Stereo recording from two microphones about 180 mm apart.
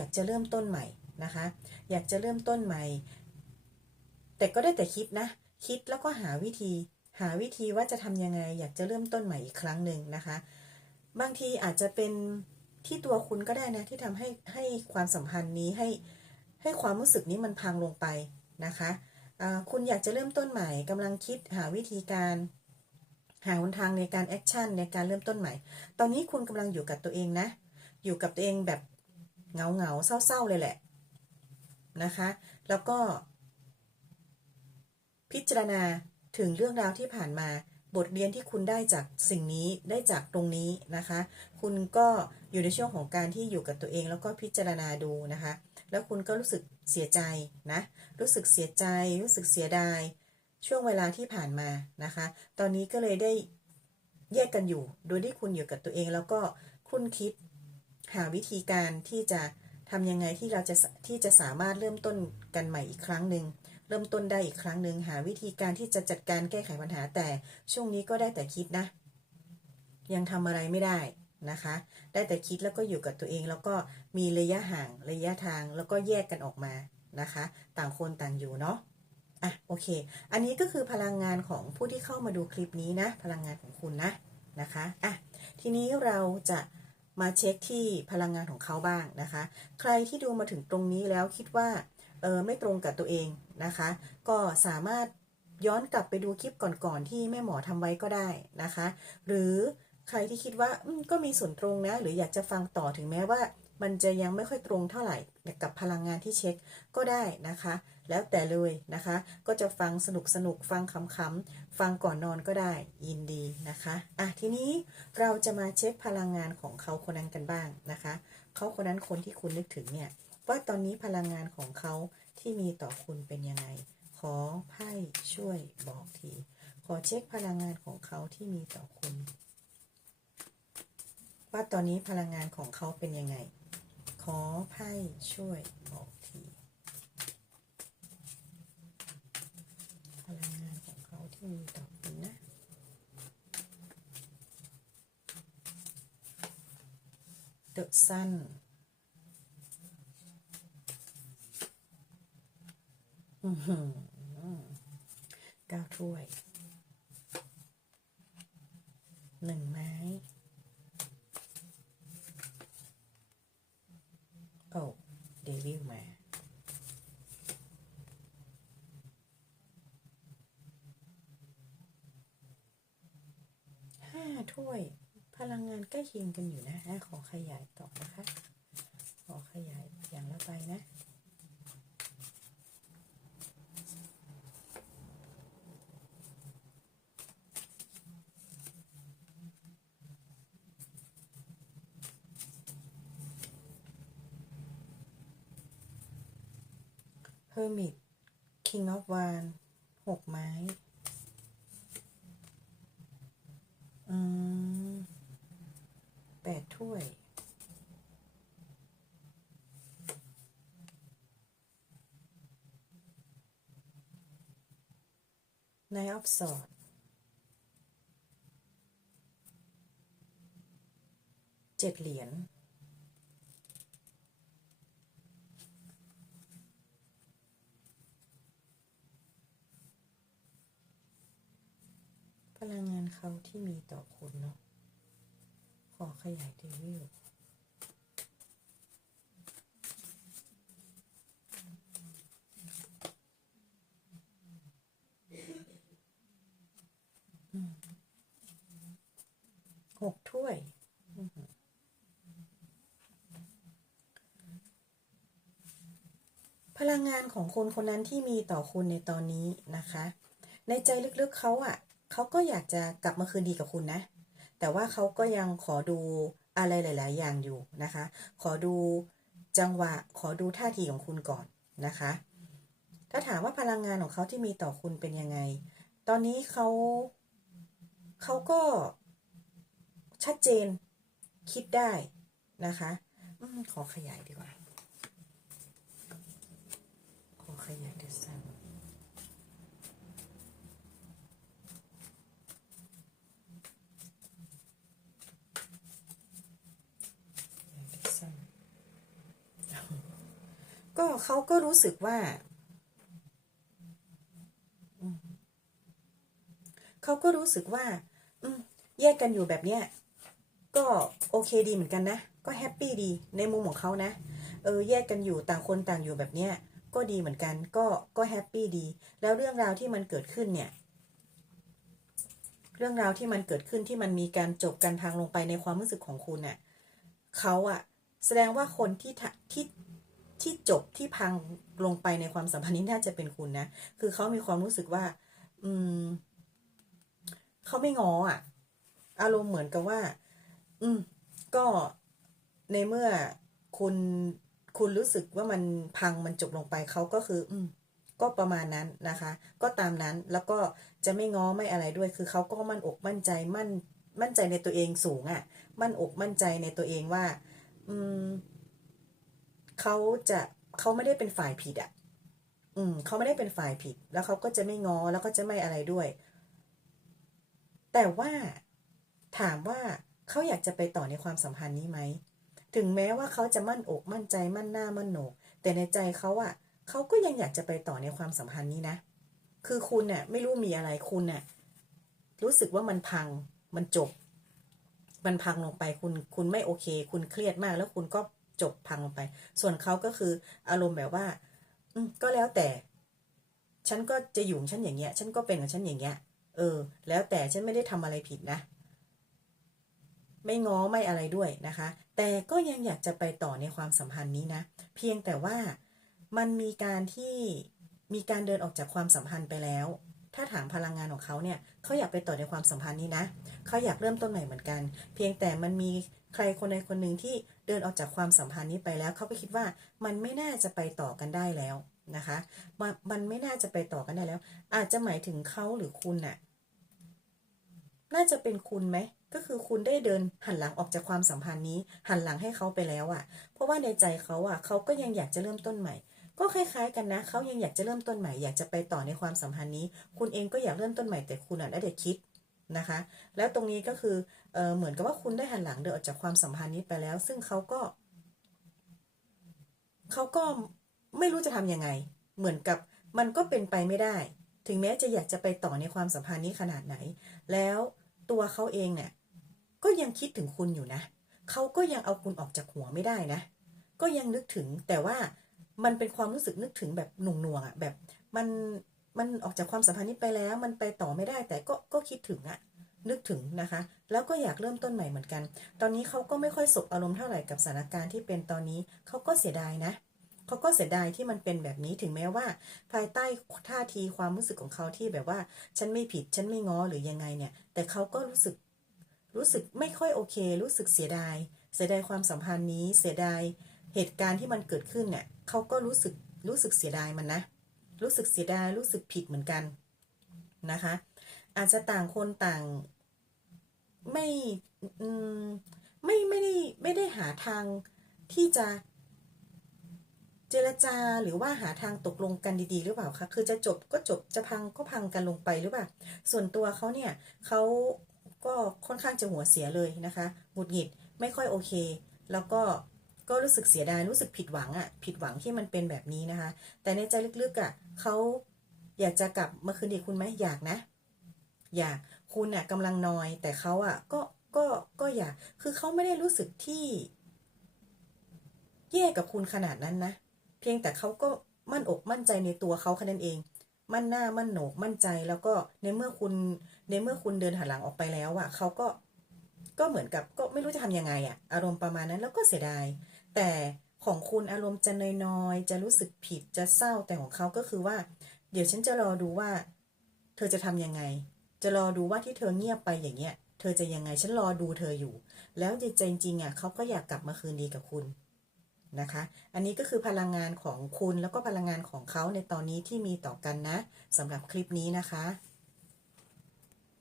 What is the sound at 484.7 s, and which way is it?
Speech, 25° right (ahead or behind).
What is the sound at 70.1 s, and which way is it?
Speech, 25° right (ahead or behind).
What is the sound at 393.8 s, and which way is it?
Speech, 25° right (ahead or behind).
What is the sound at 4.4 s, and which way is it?
A woman's voice, 25° right (ahead or behind).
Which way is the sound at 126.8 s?
20° right (ahead or behind).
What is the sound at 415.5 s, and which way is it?
A woman's voice, 25° right (ahead or behind).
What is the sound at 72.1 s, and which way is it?
Speech, 25° right (ahead or behind).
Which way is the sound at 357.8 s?
30° right (ahead or behind).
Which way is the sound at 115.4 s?
20° right (ahead or behind).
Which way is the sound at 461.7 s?
25° right (ahead or behind).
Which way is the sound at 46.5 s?
20° right (ahead or behind).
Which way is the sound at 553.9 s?
30° right (ahead or behind).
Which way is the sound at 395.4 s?
30° right (ahead or behind).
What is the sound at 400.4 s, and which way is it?
Speech, 25° right (ahead or behind).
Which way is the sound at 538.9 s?
25° right (ahead or behind).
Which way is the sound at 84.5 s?
20° right (ahead or behind).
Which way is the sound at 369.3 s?
25° right (ahead or behind).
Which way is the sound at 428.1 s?
25° right (ahead or behind).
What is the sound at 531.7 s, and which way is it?
Speech, 25° right (ahead or behind).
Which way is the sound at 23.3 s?
20° right (ahead or behind).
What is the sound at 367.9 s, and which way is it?
A woman's voice, 25° right (ahead or behind).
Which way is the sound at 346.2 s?
25° right (ahead or behind).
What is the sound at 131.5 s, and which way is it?
A woman's voice, 20° right (ahead or behind).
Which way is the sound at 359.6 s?
20° right (ahead or behind).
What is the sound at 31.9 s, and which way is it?
A woman's voice, 25° right (ahead or behind).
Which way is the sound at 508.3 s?
25° right (ahead or behind).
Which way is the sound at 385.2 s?
25° right (ahead or behind).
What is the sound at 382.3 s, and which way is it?
Speech, 25° right (ahead or behind).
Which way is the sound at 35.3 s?
20° right (ahead or behind).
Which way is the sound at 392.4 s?
25° right (ahead or behind).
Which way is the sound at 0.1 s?
25° right (ahead or behind).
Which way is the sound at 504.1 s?
25° right (ahead or behind).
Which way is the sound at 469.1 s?
25° right (ahead or behind).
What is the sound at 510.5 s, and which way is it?
A woman's voice, 25° right (ahead or behind).